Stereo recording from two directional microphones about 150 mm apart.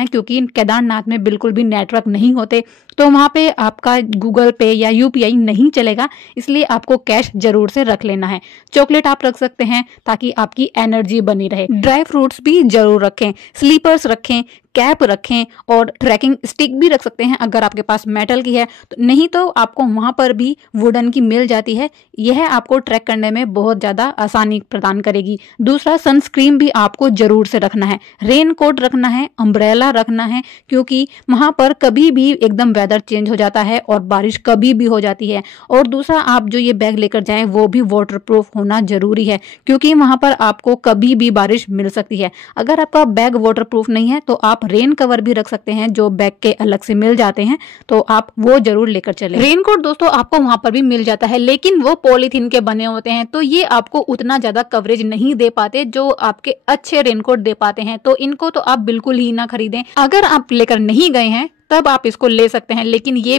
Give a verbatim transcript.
क्योंकि केदारनाथ में बिल्कुल भी नेटवर्क नहीं होते, तो वहाँ पे आपका गूगल पे या यूपीआई नहीं चलेगा, इसलिए आपको कैश जरूर से रख लेना है। चॉकलेट आप रख सकते हैं ताकि आपकी एनर्जी बनी रहे। ड्राई फ्रूट्स भी जरूर रखें, स्लीपर्स रखें, कैप रखें और ट्रैकिंग स्टिक भी रख सकते हैं अगर आपके पास मेटल की है तो, नहीं तो आपको वहां पर भी वुडन की मिल जाती है। यह आपको ट्रैक करने में बहुत ज़्यादा आसानी प्रदान करेगी। दूसरा, सनस्क्रीन भी आपको जरूर से रखना है, रेन कोट रखना है, अम्ब्रेला रखना है, क्योंकि वहां पर कभी भी एकदम वेदर चेंज हो जाता है और बारिश कभी भी हो जाती है। और दूसरा, आप जो ये बैग लेकर जाएं वो भी वाटरप्रूफ होना जरूरी है, क्योंकि वहां पर आपको कभी भी बारिश मिल सकती है। अगर आपका बैग वाटरप्रूफ नहीं है तो आप रेन कवर भी रख सकते हैं, जो बैग के अलग से मिल जाते हैं, तो आप वो जरूर लेकर चलें। रेन कोट दोस्तों आपको वहां पर भी मिल जाता है, लेकिन वो पॉलीथीन के बने होते हैं, तो ये आपको उतना ज्यादा कवरेज नहीं दे पाते जो आपके अच्छे रेनकोट दे पाते हैं, तो इनको तो आप बिल्कुल ही ना खरीदें। अगर आप लेकर नहीं गए हैं तब आप इसको ले सकते हैं, लेकिन ये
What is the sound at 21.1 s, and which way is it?
Speech, 25° left (ahead or behind).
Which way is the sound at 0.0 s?
20° left (ahead or behind).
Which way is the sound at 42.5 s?
20° left (ahead or behind).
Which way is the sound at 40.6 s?
15° left (ahead or behind).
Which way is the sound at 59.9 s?
30° left (ahead or behind).